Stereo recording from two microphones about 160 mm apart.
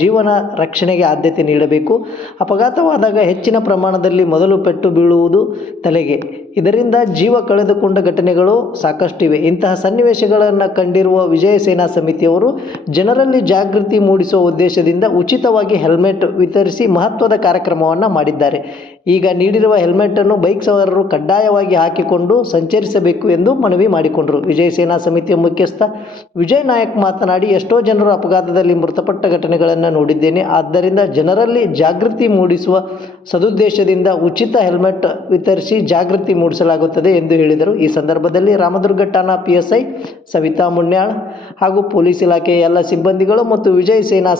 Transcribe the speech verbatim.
ಜೀವನ ರಕ್ಷಣೆಗೆ ಆದ್ಯತೆ ನೀಡಬೇಕು. ಅಪಘಾತವಾದಾಗ ಹೆಚ್ಚಿನ ಪ್ರಮಾಣದಲ್ಲಿ ಮೊದಲು ಪೆಟ್ಟು ಬೀಳುವುದು ತಲೆಗೆ. ಇದರಿಂದ ಜೀವ ಕಳೆದುಕೊಂಡ ಘಟನೆಗಳು ಸಾಕಷ್ಟಿವೆ. ಇಂತಹ ಸನ್ನಿವೇಶಗಳನ್ನು ಕಂಡಿರುವ ವಿಜಯ ಸೇನಾ ಸಮಿತಿಯವರು ಜನರಲ್ಲಿ ಜಾಗೃತಿ ಮೂಡಿಸುವ ಉದ್ದೇಶದಿಂದ ಉಚಿತವಾಗಿ ಹೆಲ್ಮೆಟ್ ವಿತರಿಸಿ ಮಹತ್ವದ ಕಾರ್ಯಕ್ರಮವನ್ನು ಮಾಡಿದ್ದಾರೆ. ಈಗ ನೀಡಿರುವ ಹೆಲ್ಮೆಟನ್ನು ಬೈಕ್ ಸವಾರರು ಕಡ್ಡಾಯವಾಗಿ ಹಾಕಿಕೊಂಡು ಸಂಚರಿಸಬೇಕು ಎಂದು ಮನವಿ ಮಾಡಿಕೊಂಡರು. ವಿಜಯ ಸೇನಾ ಸಮಿತಿಯ ಮುಖ್ಯಸ್ಥ ವಿಜಯ್ ನಾಯಕ್ ಮಾತನಾಡಿ, ಎಷ್ಟೋ ಜನರು ಅಪಘಾತದಲ್ಲಿ ಮೃತಪಟ್ಟ ಘಟನೆಗಳನ್ನು ನೋಡಿದ್ದೇನೆ. ಆದ್ದರಿಂದ ಜನರಲ್ಲಿ ಜಾಗೃತಿ ಮೂಡಿಸುವ ಸದುದ್ದೇಶದಿಂದ ಉಚಿತ ಹೆಲ್ಮೆಟ್ ವಿತರಿಸಿ ಜಾಗೃತಿ ಮೂಡಿಸಲಾಗುತ್ತದೆ ಎಂದು ಹೇಳಿದರು. ಈ ಸಂದರ್ಭದಲ್ಲಿ ರಾಮದುರ್ಗ ಠಾಣಾ ಪಿ ಎಸ್ ಐ ಸವಿತಾ ಮುನ್ಯಾಳ್ ಹಾಗೂ ಪೊಲೀಸ್ ಇಲಾಖೆಯ ಎಲ್ಲ ಸಿಬ್ಬಂದಿಗಳು ಮತ್ತು ವಿಜಯ ಸೇನಾ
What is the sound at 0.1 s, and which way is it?
A man's voice, 45° left (ahead or behind).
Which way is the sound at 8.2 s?
50° left (ahead or behind).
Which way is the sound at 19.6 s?
30° left (ahead or behind).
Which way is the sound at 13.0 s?
25° left (ahead or behind).